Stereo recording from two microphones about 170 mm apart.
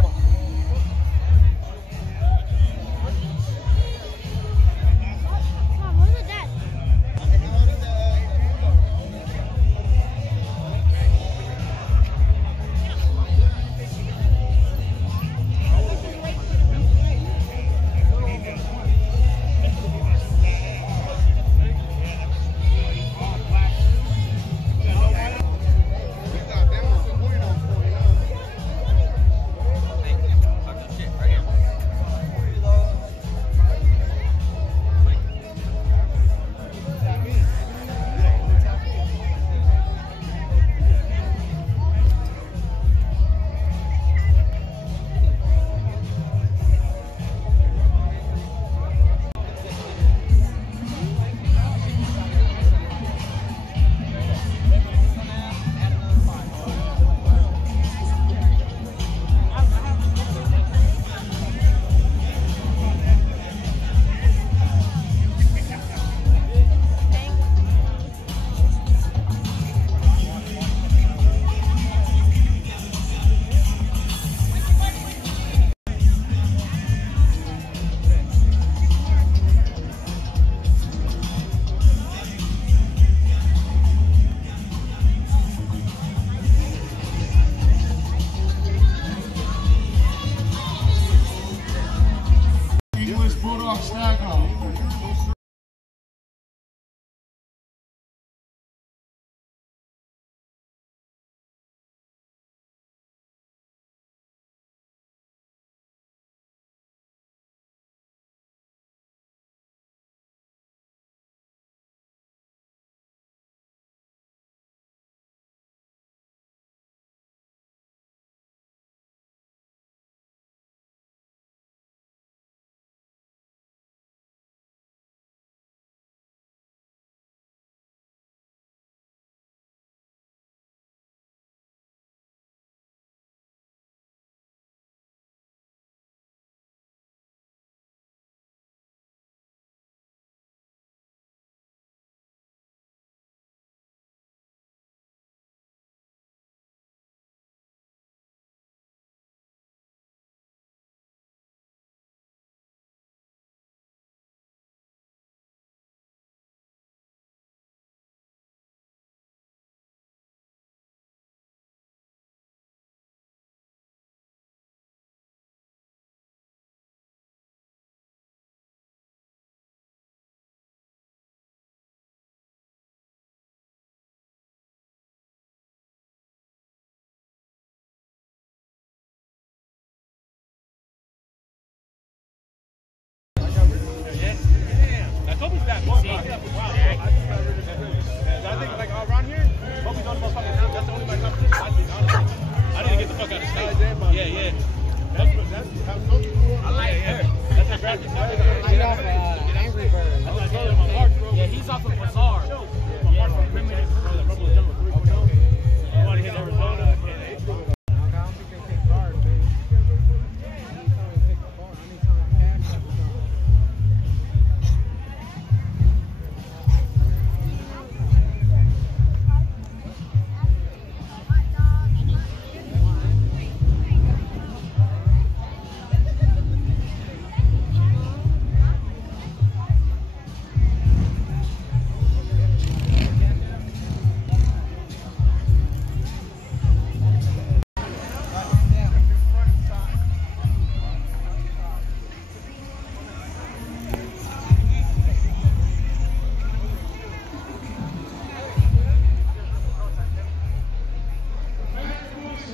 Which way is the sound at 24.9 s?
60° left (ahead or behind).